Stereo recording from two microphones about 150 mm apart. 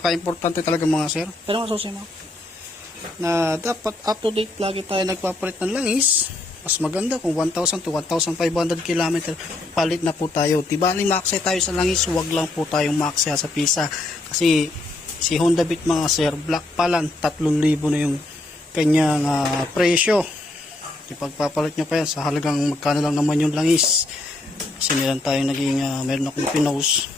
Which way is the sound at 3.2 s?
15° right (ahead or behind).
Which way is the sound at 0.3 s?
15° left (ahead or behind).